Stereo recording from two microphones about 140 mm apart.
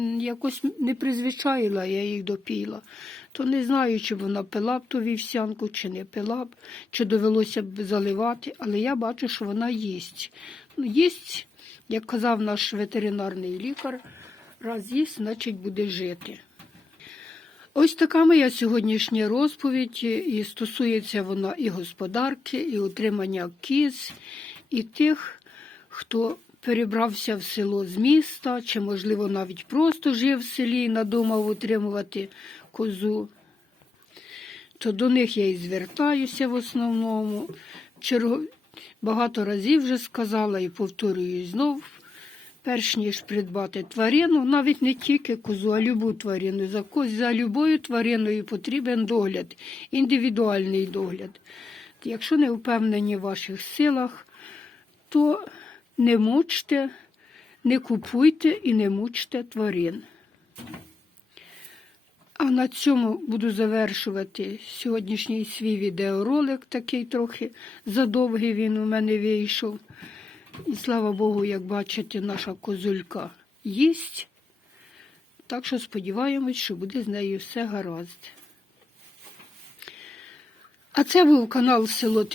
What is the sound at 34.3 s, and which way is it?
Speech, centre (ahead or behind).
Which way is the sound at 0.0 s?
5° right (ahead or behind).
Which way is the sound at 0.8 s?
25° right (ahead or behind).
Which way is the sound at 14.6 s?
15° right (ahead or behind).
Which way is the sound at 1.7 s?
Centre (ahead or behind).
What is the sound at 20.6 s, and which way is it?
Speech, 5° left (ahead or behind).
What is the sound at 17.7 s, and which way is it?
Speech, 5° left (ahead or behind).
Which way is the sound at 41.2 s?
Centre (ahead or behind).